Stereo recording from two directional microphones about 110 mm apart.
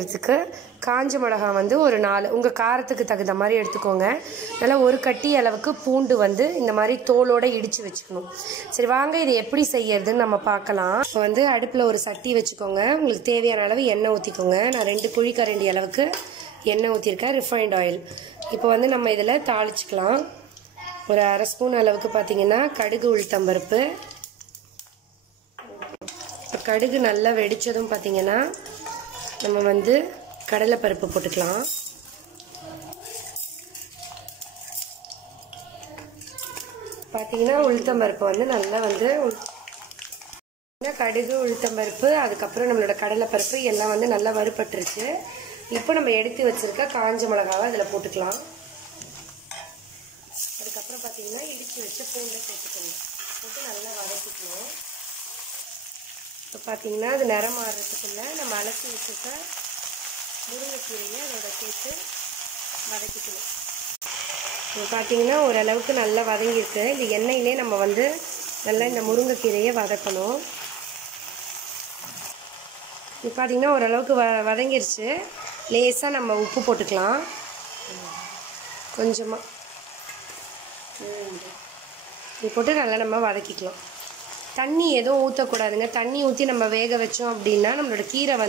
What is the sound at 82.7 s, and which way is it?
Speech, 35° right (ahead or behind).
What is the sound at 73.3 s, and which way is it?
Speech, 40° right (ahead or behind).